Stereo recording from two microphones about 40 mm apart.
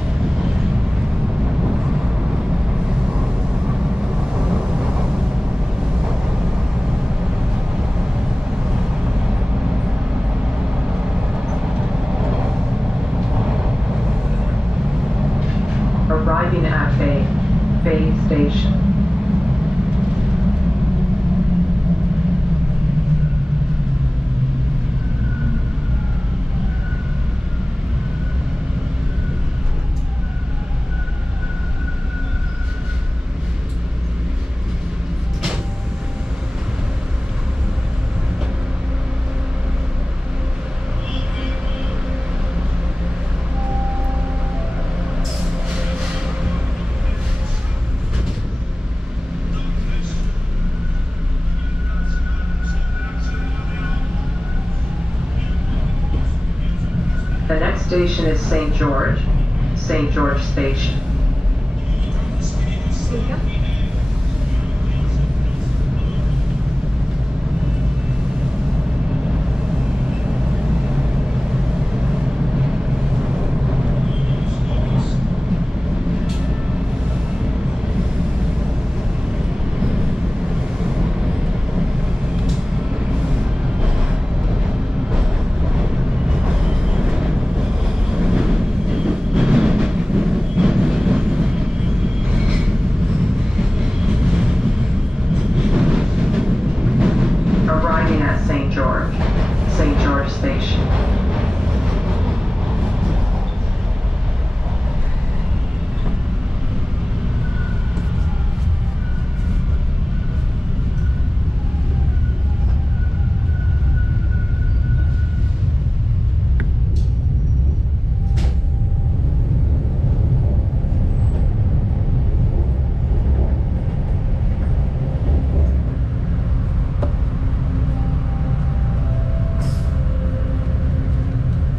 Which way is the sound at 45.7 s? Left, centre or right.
Right.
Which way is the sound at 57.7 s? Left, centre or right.
Centre.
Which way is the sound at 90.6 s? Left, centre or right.
Centre.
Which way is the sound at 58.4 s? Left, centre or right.
Centre.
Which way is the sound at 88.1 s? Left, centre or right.
Centre.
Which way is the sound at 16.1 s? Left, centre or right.
Right.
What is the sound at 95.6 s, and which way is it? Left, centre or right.
Vehicle, centre.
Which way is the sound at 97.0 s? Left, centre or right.
Centre.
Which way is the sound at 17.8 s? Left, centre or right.
Centre.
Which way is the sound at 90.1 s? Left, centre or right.
Centre.